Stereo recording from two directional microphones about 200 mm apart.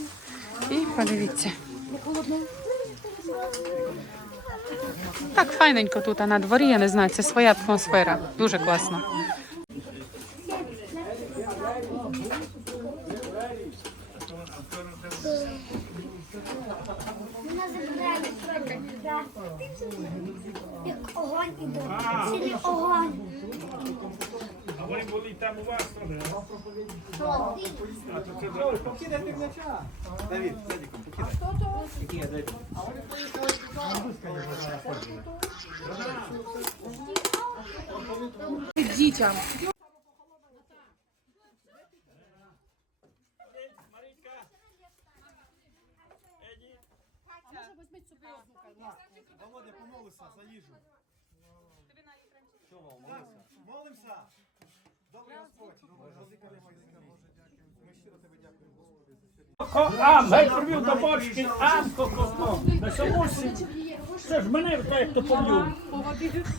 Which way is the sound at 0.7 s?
5° right (ahead or behind).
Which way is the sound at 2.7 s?
50° left (ahead or behind).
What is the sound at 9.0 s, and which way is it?
Speech, 25° right (ahead or behind).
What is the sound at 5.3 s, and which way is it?
Speech, centre (ahead or behind).